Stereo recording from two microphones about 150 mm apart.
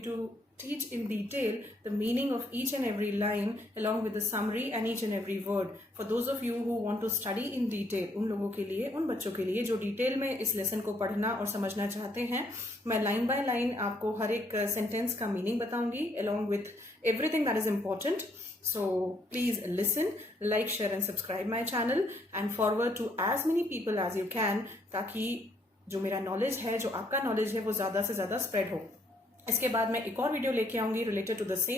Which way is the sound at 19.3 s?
10° right (ahead or behind).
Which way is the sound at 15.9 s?
15° right (ahead or behind).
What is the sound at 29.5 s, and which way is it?
A woman's voice, 15° right (ahead or behind).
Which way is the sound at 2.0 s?
10° right (ahead or behind).